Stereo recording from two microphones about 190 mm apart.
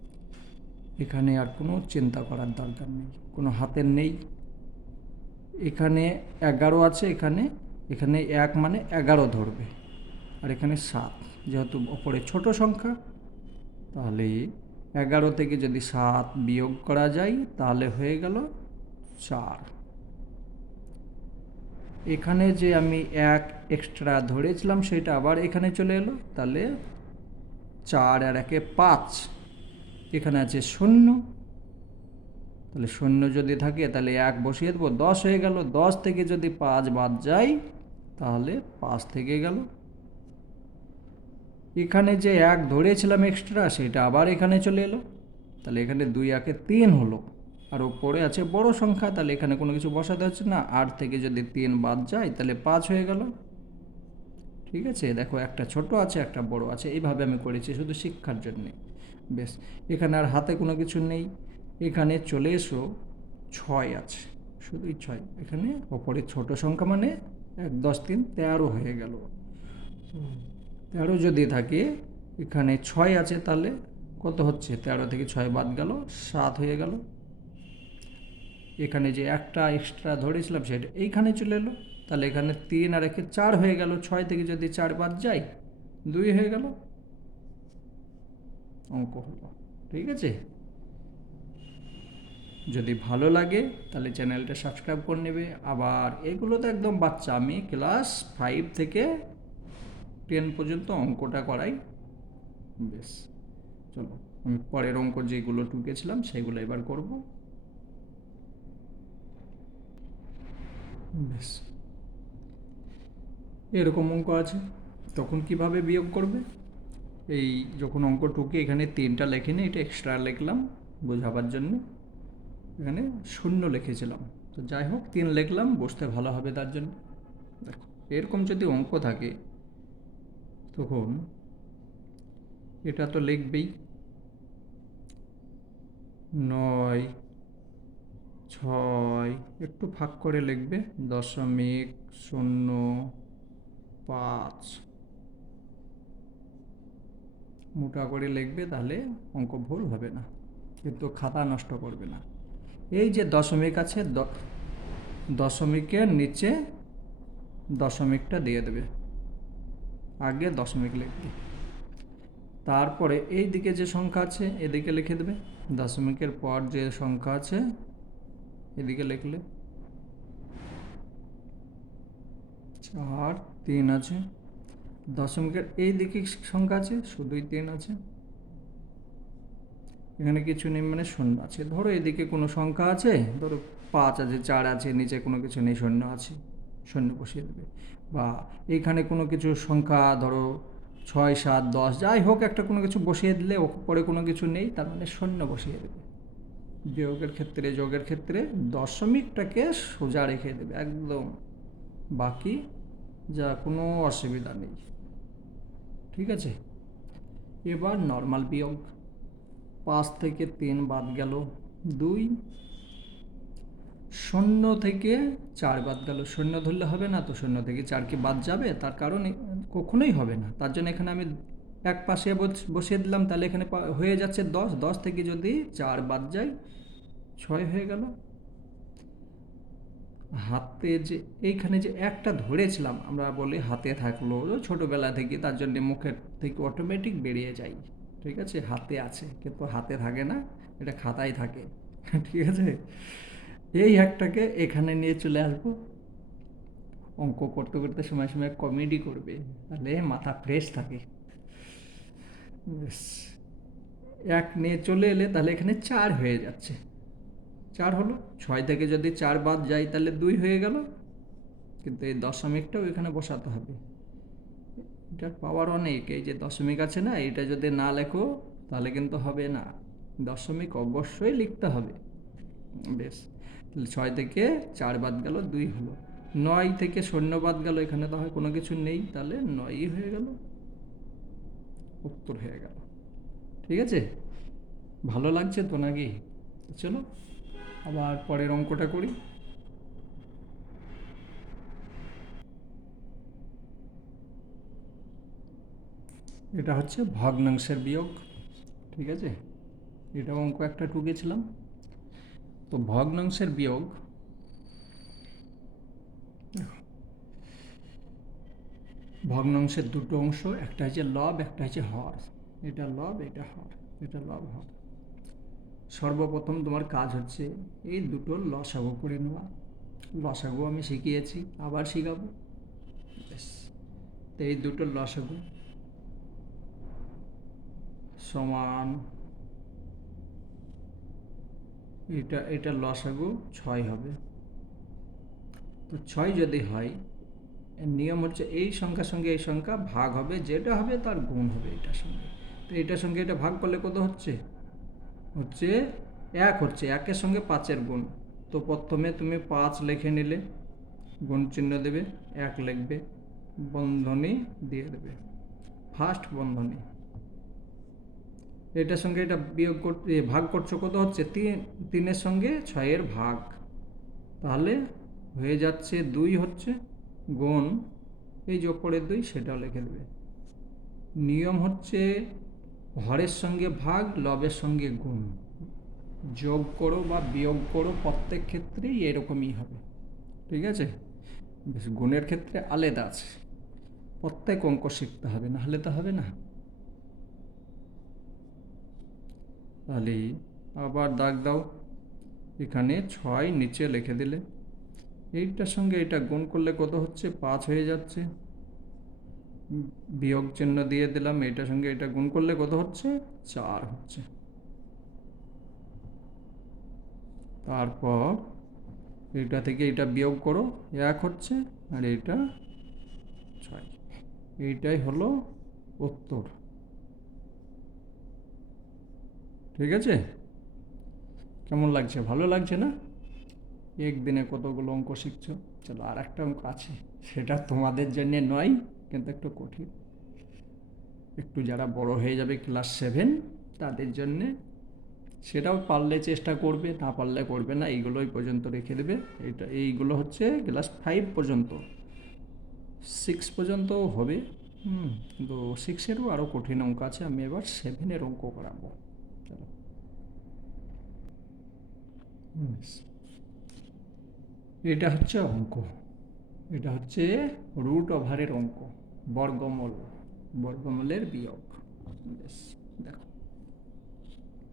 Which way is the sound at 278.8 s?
55° right (ahead or behind).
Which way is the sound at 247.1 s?
55° right (ahead or behind).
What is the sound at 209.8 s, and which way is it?
Speech, 50° right (ahead or behind).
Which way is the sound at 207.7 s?
45° right (ahead or behind).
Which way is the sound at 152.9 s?
50° right (ahead or behind).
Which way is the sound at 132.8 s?
70° right (ahead or behind).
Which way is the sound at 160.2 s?
50° right (ahead or behind).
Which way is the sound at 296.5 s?
50° right (ahead or behind).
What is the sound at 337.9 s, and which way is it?
Speech, 55° right (ahead or behind).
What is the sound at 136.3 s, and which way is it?
Speech, 70° right (ahead or behind).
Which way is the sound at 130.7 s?
65° right (ahead or behind).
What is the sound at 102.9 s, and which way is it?
Speech, 50° right (ahead or behind).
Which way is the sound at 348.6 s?
50° right (ahead or behind).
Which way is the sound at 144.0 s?
65° right (ahead or behind).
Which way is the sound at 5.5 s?
50° right (ahead or behind).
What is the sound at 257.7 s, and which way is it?
Speech, 50° right (ahead or behind).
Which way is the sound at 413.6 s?
50° right (ahead or behind).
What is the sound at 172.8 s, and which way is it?
Speech, 50° right (ahead or behind).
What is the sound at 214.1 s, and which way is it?
Speech, 55° right (ahead or behind).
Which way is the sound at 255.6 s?
50° right (ahead or behind).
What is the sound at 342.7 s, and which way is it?
Speech, 55° right (ahead or behind).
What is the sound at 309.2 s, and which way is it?
Speech, 55° right (ahead or behind).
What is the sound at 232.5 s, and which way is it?
A man's voice, 50° right (ahead or behind).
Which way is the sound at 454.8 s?
55° right (ahead or behind).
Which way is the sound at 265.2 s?
50° right (ahead or behind).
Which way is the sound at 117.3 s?
70° right (ahead or behind).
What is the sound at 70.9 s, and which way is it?
Speech, 45° right (ahead or behind).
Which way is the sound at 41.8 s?
50° right (ahead or behind).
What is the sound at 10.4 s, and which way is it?
Speech, 50° right (ahead or behind).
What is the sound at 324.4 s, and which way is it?
Speech, 65° right (ahead or behind).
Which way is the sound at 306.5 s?
55° right (ahead or behind).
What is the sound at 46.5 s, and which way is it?
Speech, 45° right (ahead or behind).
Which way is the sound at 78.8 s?
50° right (ahead or behind).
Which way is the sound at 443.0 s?
50° right (ahead or behind).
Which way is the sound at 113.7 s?
55° right (ahead or behind).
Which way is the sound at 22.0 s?
50° right (ahead or behind).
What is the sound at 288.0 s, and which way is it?
Speech, 50° right (ahead or behind).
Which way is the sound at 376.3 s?
55° right (ahead or behind).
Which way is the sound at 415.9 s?
50° right (ahead or behind).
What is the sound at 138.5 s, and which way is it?
Speech, 65° right (ahead or behind).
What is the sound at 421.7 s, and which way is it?
Speech, 50° right (ahead or behind).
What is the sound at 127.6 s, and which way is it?
Speech, 70° right (ahead or behind).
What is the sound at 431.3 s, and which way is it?
Speech, 45° right (ahead or behind).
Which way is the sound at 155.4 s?
50° right (ahead or behind).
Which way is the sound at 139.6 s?
65° right (ahead or behind).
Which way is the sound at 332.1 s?
55° right (ahead or behind).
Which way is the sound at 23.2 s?
50° right (ahead or behind).